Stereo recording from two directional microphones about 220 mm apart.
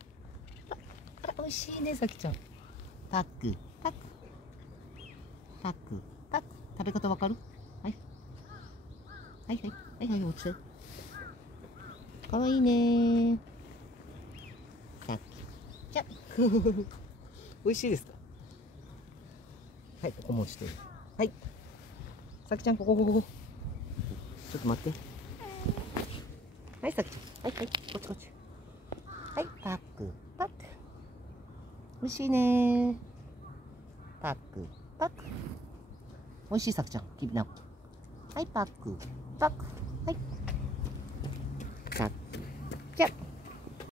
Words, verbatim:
美味しいね、さきちゃん。パクパクパクパク。食べ方わかる？はいはいはいはいはい、落ちて。かわいいね。さきちゃん。美味しいですか？はい、ここも落ちてる。はい。さきちゃん、ここここここ。ちょっと待って。はい、さきちゃん。はいはい、こっちこっち。はい、パクパク。美味しいね。パクパク。美味しい、さきちゃん。きびな。はい、パクパク。はい。さきちゃん。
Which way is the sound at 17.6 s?
35° left (ahead or behind).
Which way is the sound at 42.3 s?
50° left (ahead or behind).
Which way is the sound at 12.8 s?
20° left (ahead or behind).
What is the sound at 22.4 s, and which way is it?
Speech, 45° left (ahead or behind).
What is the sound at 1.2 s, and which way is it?
Speech, 30° left (ahead or behind).